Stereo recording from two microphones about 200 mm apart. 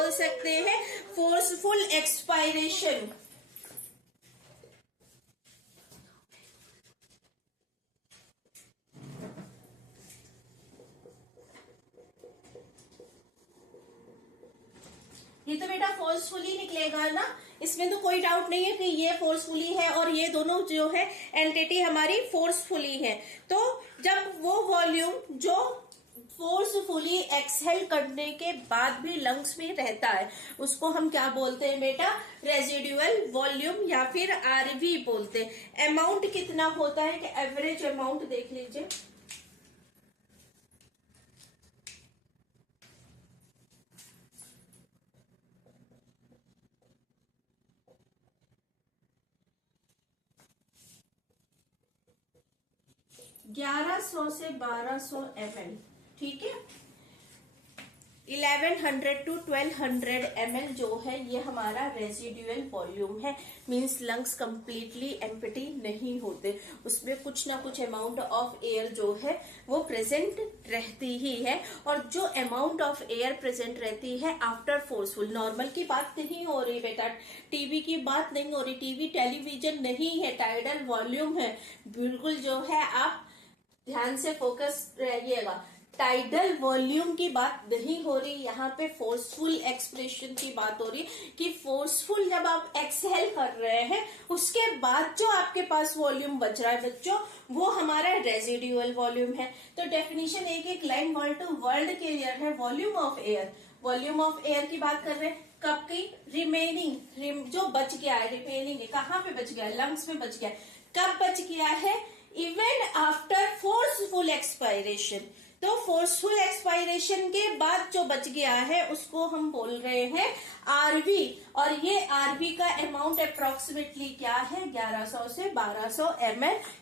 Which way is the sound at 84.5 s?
Centre (ahead or behind).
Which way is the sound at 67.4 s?
30° left (ahead or behind).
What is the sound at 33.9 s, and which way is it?
A woman's voice, 50° left (ahead or behind).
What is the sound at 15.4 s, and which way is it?
A woman's voice, centre (ahead or behind).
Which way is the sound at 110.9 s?
30° left (ahead or behind).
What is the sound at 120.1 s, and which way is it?
Speech, 15° left (ahead or behind).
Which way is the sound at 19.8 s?
30° left (ahead or behind).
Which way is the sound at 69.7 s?
Centre (ahead or behind).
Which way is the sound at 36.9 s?
15° left (ahead or behind).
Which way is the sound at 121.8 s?
30° left (ahead or behind).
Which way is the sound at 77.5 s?
30° left (ahead or behind).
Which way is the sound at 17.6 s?
30° left (ahead or behind).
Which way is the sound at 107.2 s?
30° left (ahead or behind).